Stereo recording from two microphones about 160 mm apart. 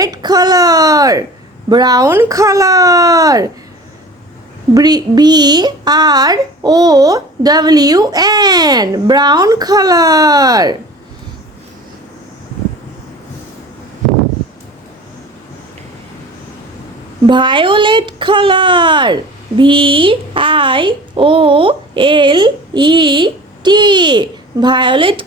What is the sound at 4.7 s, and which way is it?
A woman's voice, 25° right (ahead or behind).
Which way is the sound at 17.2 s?
30° right (ahead or behind).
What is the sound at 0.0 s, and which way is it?
A woman's voice, 25° right (ahead or behind).